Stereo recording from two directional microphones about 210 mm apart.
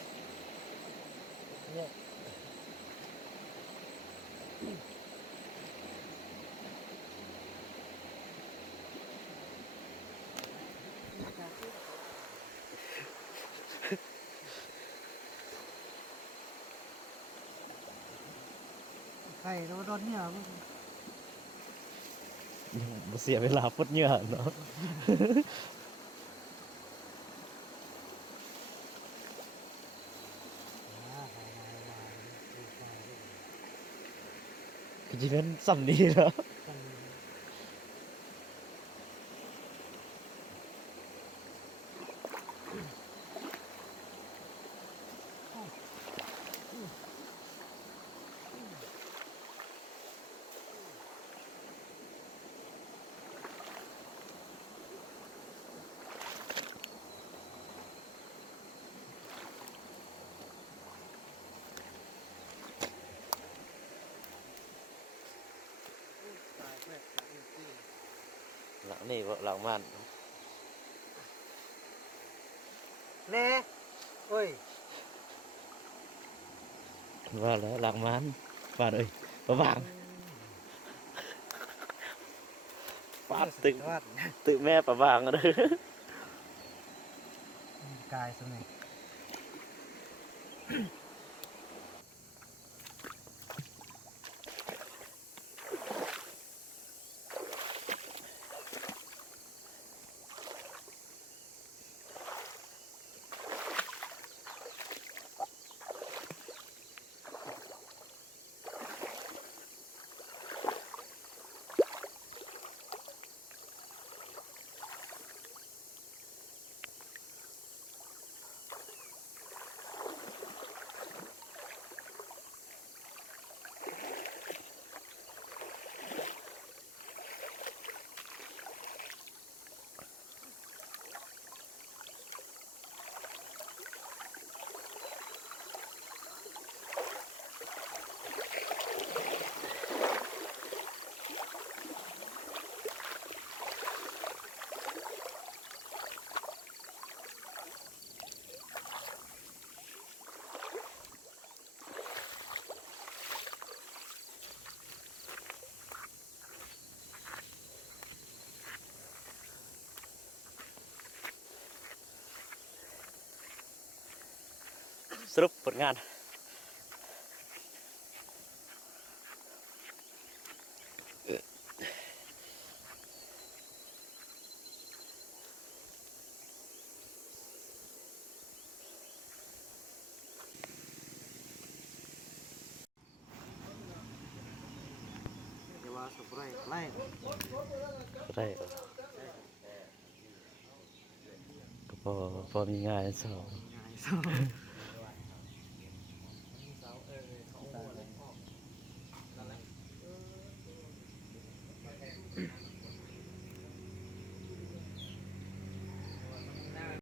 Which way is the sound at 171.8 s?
45° right (ahead or behind).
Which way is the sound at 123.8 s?
45° left (ahead or behind).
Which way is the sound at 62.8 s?
20° right (ahead or behind).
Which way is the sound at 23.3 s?
20° right (ahead or behind).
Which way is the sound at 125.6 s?
40° left (ahead or behind).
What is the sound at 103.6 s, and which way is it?
Boat, 5° left (ahead or behind).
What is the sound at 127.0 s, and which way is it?
Boat, 45° left (ahead or behind).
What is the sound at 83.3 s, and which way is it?
Speech, 30° right (ahead or behind).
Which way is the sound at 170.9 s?
25° right (ahead or behind).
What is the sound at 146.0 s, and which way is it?
Boat, 20° left (ahead or behind).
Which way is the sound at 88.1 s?
5° right (ahead or behind).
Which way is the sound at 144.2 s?
5° right (ahead or behind).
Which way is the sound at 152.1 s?
20° left (ahead or behind).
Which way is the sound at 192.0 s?
10° right (ahead or behind).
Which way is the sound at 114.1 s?
25° left (ahead or behind).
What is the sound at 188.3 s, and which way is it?
Speech, 5° right (ahead or behind).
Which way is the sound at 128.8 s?
40° left (ahead or behind).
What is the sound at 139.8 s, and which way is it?
Rowboat, 15° left (ahead or behind).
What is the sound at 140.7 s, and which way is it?
Boat, 30° left (ahead or behind).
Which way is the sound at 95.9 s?
5° right (ahead or behind).